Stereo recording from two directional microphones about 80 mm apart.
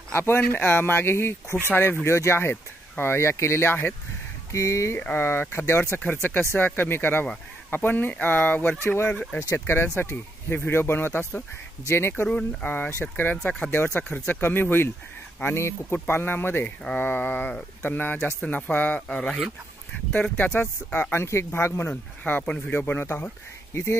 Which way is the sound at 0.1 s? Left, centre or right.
Left.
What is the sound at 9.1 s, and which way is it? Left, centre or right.
Speech, centre.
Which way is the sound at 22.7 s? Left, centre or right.
Left.